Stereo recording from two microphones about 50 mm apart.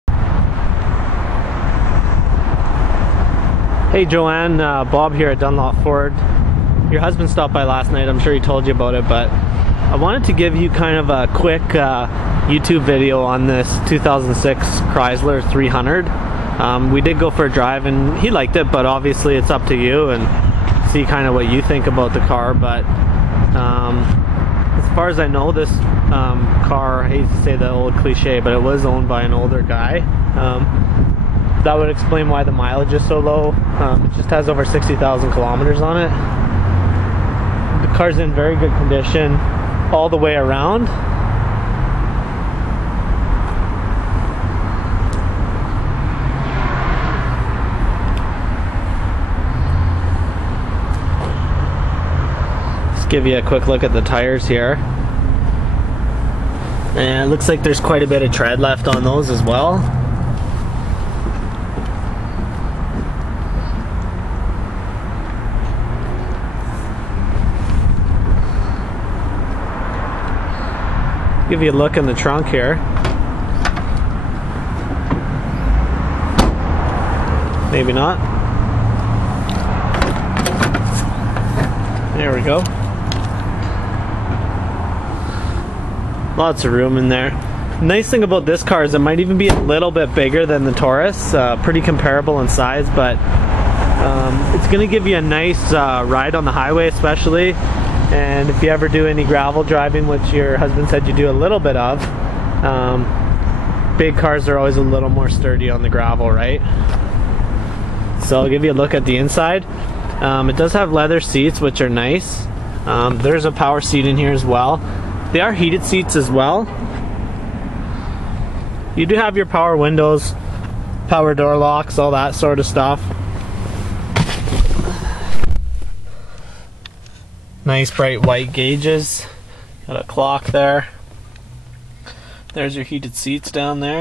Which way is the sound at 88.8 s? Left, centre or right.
Right.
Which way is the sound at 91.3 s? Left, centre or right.
Left.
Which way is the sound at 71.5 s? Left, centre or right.
Left.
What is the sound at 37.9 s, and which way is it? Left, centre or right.
Speech, right.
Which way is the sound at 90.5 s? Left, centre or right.
Left.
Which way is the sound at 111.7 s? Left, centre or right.
Right.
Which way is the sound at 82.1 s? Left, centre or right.
Left.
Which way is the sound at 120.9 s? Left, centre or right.
Centre.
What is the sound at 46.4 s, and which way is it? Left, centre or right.
Vehicle, centre.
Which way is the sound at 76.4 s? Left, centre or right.
Centre.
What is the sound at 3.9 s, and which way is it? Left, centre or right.
Speech, right.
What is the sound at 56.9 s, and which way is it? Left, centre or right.
Speech, right.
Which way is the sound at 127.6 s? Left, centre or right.
Centre.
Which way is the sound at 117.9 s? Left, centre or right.
Centre.